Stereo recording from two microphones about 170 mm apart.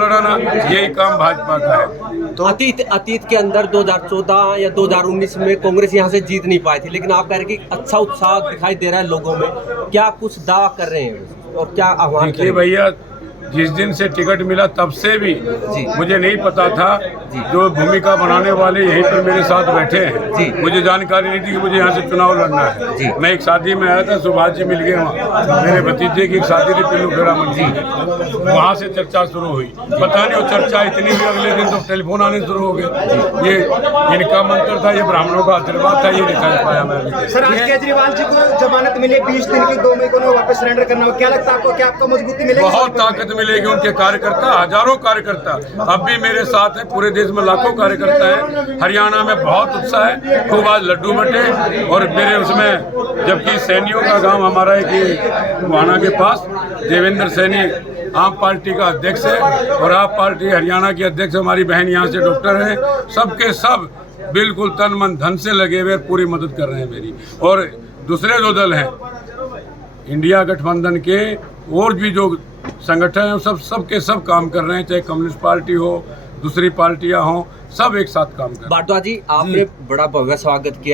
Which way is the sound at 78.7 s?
65° right (ahead or behind).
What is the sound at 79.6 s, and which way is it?
Speech, 45° right (ahead or behind).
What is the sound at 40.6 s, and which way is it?
A man's voice, 85° left.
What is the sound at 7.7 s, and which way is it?
A man's voice, 45° right (ahead or behind).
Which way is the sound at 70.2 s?
Centre (ahead or behind).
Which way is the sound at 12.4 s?
Centre (ahead or behind).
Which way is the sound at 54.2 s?
Centre (ahead or behind).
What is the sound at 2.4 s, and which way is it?
Speech, 40° right (ahead or behind).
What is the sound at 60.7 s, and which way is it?
A man's voice, centre (ahead or behind).